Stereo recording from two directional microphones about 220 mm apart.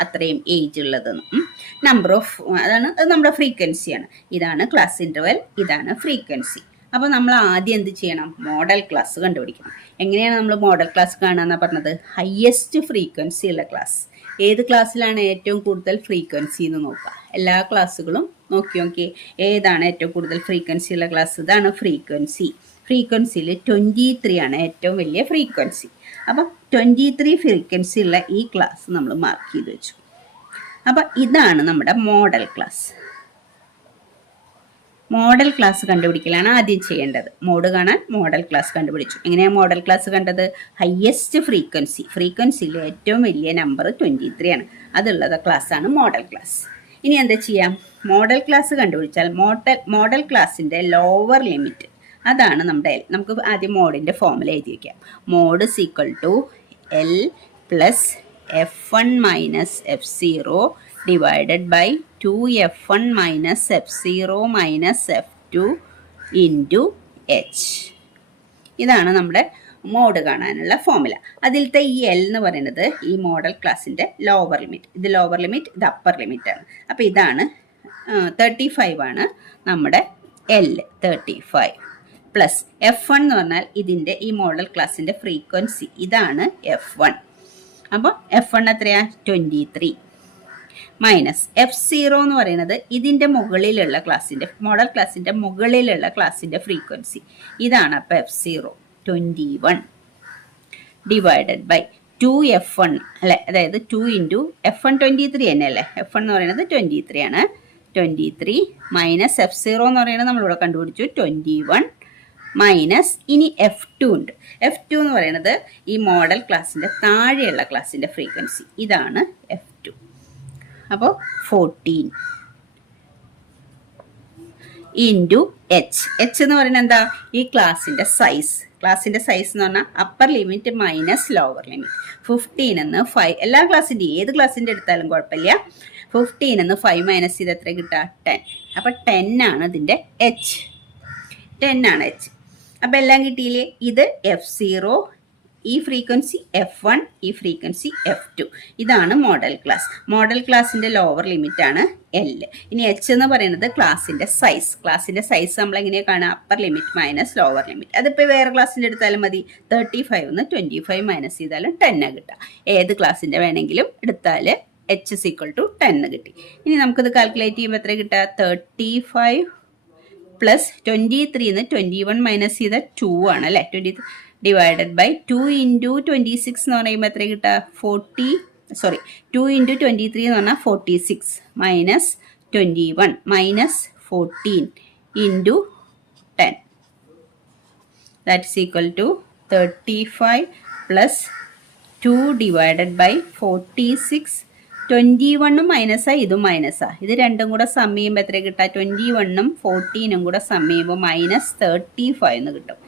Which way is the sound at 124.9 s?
45° right (ahead or behind).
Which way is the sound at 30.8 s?
45° right (ahead or behind).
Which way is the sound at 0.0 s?
45° right (ahead or behind).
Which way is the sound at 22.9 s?
45° right (ahead or behind).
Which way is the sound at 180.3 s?
40° right (ahead or behind).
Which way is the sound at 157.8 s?
45° right (ahead or behind).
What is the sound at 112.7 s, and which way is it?
A woman's voice, 45° right (ahead or behind).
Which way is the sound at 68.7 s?
45° right (ahead or behind).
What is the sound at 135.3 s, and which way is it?
Speech, 50° right (ahead or behind).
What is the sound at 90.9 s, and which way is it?
Speech, 45° right (ahead or behind).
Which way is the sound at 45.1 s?
45° right (ahead or behind).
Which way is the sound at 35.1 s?
45° right (ahead or behind).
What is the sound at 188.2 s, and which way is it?
A woman's voice, 45° right (ahead or behind).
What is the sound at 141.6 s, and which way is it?
Speech, 45° right (ahead or behind).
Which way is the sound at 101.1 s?
45° right (ahead or behind).